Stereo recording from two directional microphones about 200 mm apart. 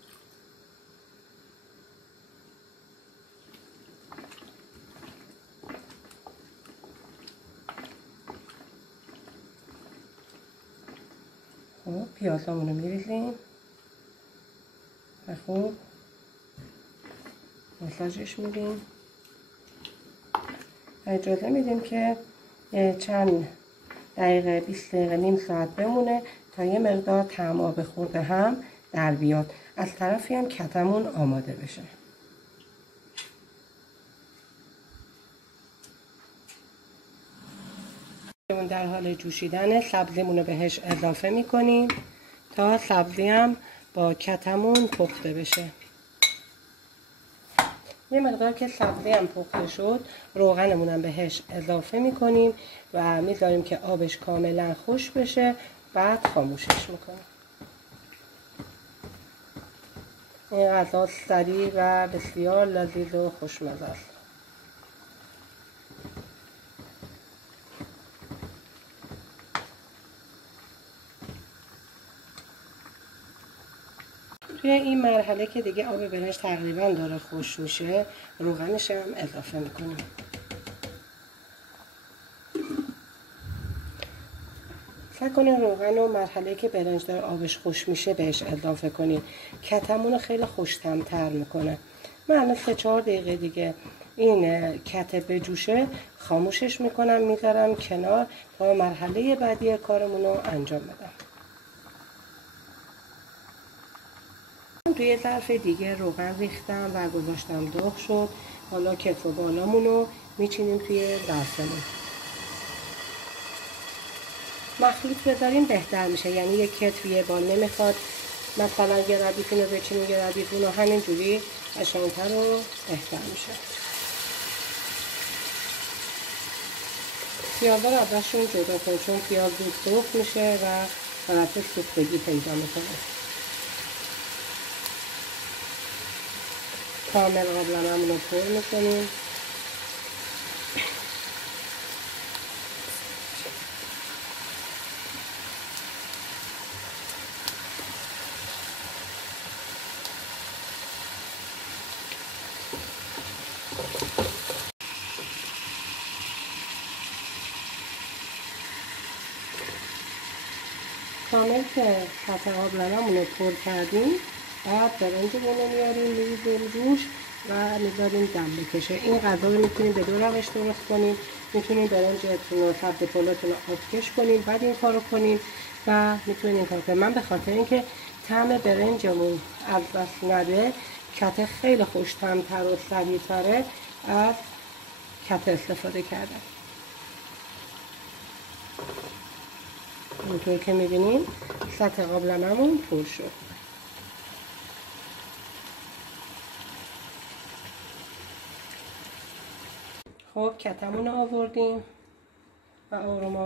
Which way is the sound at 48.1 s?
55° right (ahead or behind).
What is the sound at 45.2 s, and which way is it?
Speech, 50° right (ahead or behind).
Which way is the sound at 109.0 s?
55° right (ahead or behind).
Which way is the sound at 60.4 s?
55° right (ahead or behind).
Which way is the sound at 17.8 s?
Centre (ahead or behind).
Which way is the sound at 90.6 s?
50° right (ahead or behind).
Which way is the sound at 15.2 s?
Centre (ahead or behind).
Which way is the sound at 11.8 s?
Centre (ahead or behind).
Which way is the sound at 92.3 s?
50° right (ahead or behind).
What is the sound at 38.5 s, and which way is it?
Speech, 50° right (ahead or behind).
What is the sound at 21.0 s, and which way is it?
Speech, centre (ahead or behind).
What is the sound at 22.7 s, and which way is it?
Speech, 5° left (ahead or behind).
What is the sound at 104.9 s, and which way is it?
Speech, 50° right (ahead or behind).